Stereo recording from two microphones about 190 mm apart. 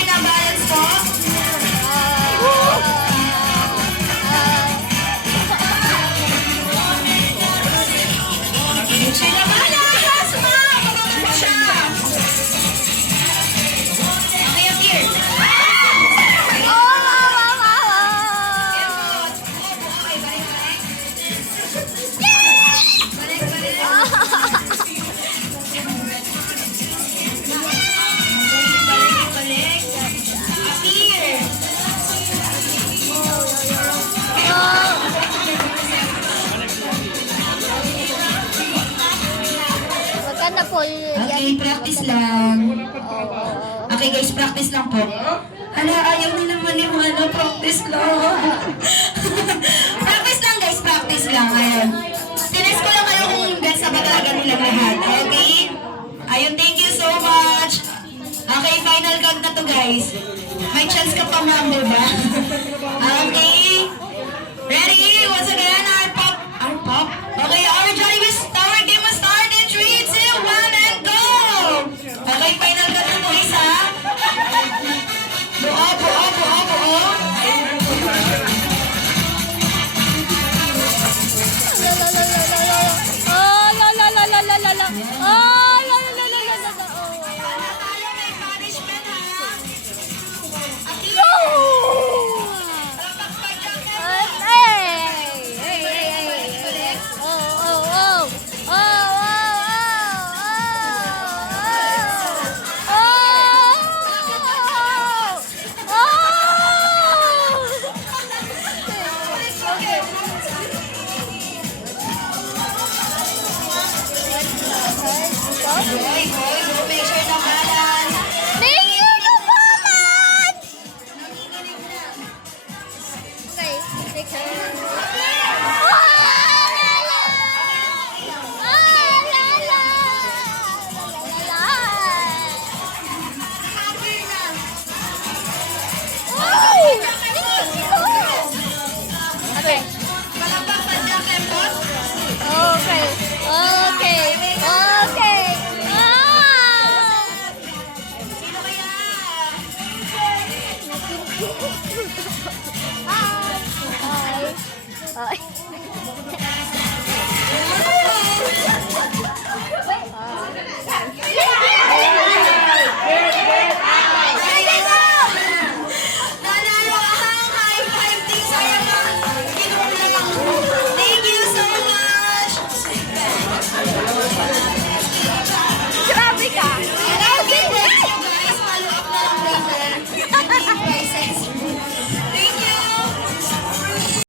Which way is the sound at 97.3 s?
35° left (ahead or behind).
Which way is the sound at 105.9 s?
Centre (ahead or behind).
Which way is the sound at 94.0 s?
10° left (ahead or behind).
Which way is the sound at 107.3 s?
30° left (ahead or behind).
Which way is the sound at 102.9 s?
15° left (ahead or behind).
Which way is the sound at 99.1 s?
5° left (ahead or behind).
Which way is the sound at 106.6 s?
20° left (ahead or behind).